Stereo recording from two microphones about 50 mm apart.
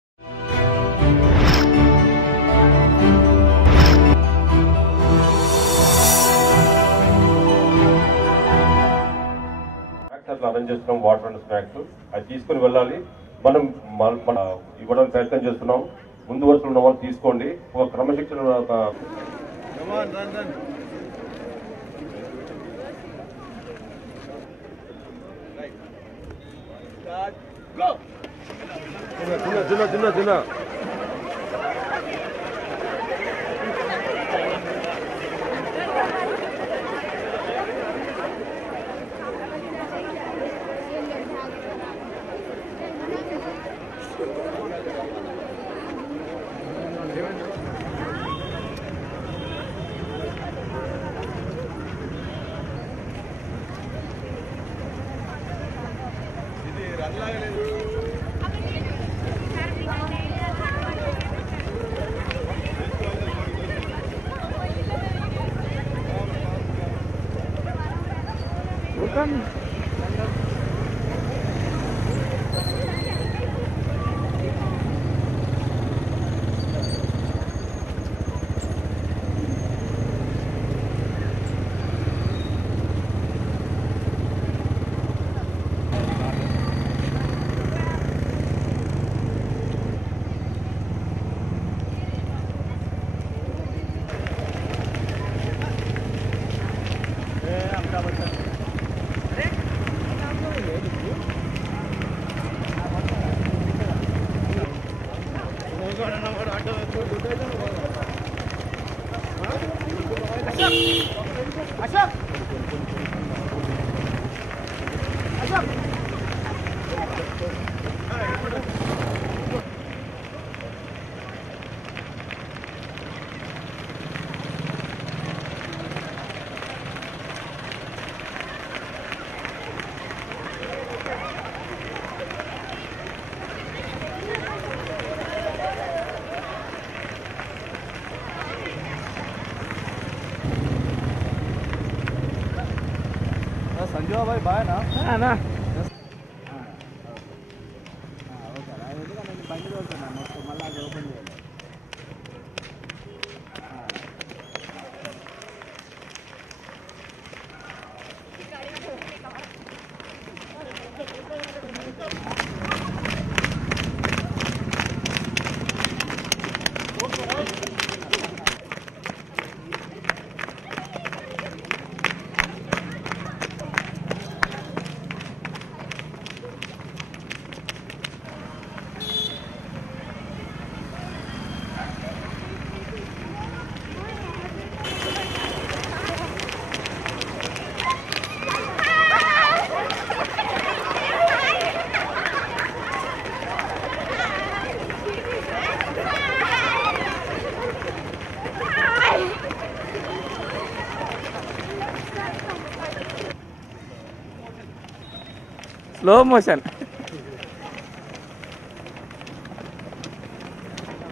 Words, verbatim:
అట్లా అరేంజ్ చేస్తున్నాం water and snacks అది తీసుకుని వెళ్ళాలి. మనం మన ఇవ్వడానికి ప్రయత్నం చేస్తున్నాం. ముందు వరుసలో ఉన్న వాళ్ళు తీసుకోండి. ఒక క్రమశిక్షణ చిన్న చిన్న చిన్న bukan Ashok Ashok संजय भाई बाय ना हाँ ना ओके ना ये तो मैं बंद कर देना मैं तो मल्ला जो ओपन कर slow motion.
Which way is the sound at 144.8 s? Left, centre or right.
Right.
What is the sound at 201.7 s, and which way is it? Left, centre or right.
Run, right.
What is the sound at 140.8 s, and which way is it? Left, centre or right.
Vehicle, right.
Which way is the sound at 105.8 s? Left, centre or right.
Right.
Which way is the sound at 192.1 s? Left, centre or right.
Right.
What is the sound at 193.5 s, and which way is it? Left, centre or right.
Run, right.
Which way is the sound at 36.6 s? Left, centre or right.
Centre.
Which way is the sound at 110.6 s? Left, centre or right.
Centre.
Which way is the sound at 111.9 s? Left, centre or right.
Right.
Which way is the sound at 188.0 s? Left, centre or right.
Right.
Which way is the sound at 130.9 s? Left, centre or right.
Centre.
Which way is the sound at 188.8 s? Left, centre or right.
Centre.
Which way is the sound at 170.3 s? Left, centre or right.
Centre.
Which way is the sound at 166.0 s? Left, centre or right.
Centre.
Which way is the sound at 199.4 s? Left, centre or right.
Centre.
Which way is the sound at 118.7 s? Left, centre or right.
Right.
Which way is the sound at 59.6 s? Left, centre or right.
Right.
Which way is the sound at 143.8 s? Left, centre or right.
Centre.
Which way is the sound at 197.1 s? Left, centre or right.
Centre.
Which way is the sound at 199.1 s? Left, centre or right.
Right.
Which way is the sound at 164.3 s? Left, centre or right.
Centre.